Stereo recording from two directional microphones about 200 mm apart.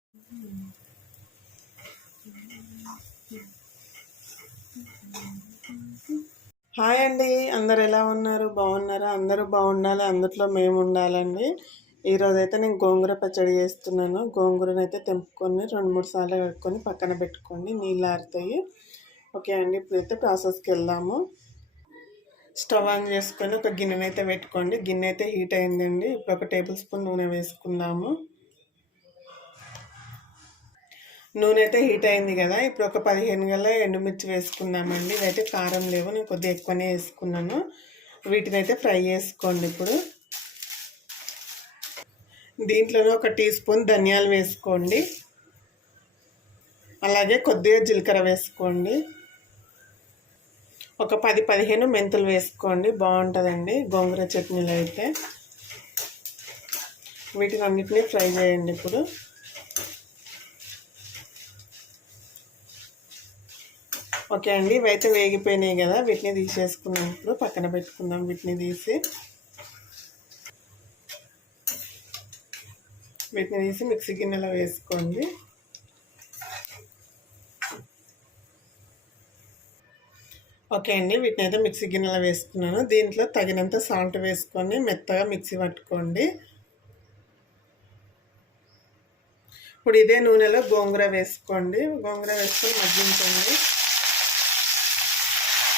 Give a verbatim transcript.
Hi అండి, అందరు ఎలా ఉన్నారు? బాగున్నారా? అందరూ బాగుండాలి, అందుట్లో మేము ఉండాలండి. ఈరోజు అయితే నేను గోంగూర పచ్చడి చేస్తున్నాను. గోంగూరను అయితే తెంపుకొని రెండు మూడు సార్లు కడుక్కొని పక్కన పెట్టుకోండి, నీళ్ళు ఆరుతాయి. ఓకే అండి, ఇప్పుడైతే ప్రాసెస్కి వెళ్దాము. స్టవ్ ఆన్ చేసుకొని ఒక గిన్నెనైతే అయితే పెట్టుకోండి. గిన్నె అయితే హీట్ అయిందండి. ఇప్పుడు ఒక టేబుల్ స్పూన్ నూనె వేసుకుందాము. నూనె అయితే హీట్ అయింది కదా, ఇప్పుడు ఒక పదిహేను గల ఎండుమిర్చి వేసుకుందామండి. ఇదైతే కారం లేవు, నేను కొద్దిగా ఎక్కువనే వేసుకున్నాను. వీటిని అయితే ఫ్రై చేసుకోండి. ఇప్పుడు దీంట్లోనే ఒక టీ స్పూన్ ధనియాలు వేసుకోండి, అలాగే కొద్దిగా జీలకర్ర వేసుకోండి. ఒక పది పదిహేను మెంతులు వేసుకోండి, బాగుంటుందండి గోంగూర చట్నీలో అయితే. వీటిని అన్నిటినీ ఫ్రై చేయండి. ఇప్పుడు ఓకే అండి, ఇవైతే వేగిపోయినాయి కదా, వీటిని తీసేసుకున్నాం. ఇప్పుడు పక్కన పెట్టుకుందాం. వీటిని తీసి వీటిని తీసి మిక్సీ గిన్నెలో వేసుకోండి. ఓకే అండి, వీటిని అయితే మిక్సీ గిన్నెలో వేసుకున్నాను. దీంట్లో తగినంత సాల్ట్ వేసుకొని మెత్తగా మిక్సీ పట్టుకోండి. ఇప్పుడు ఇదే నూనెలో గోంగూర వేసుకోండి. గోంగూర వేసుకొని మగ్గించండి.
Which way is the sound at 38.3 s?
45° left (ahead or behind).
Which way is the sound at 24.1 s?
45° left (ahead or behind).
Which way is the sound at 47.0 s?
40° left (ahead or behind).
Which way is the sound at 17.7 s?
40° left (ahead or behind).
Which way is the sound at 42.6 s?
40° left (ahead or behind).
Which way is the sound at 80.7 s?
45° left (ahead or behind).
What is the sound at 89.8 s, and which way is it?
Speech, 50° left (ahead or behind).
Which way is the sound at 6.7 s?
35° left (ahead or behind).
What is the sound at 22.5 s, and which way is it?
Speech, 40° left (ahead or behind).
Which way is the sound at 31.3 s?
40° left (ahead or behind).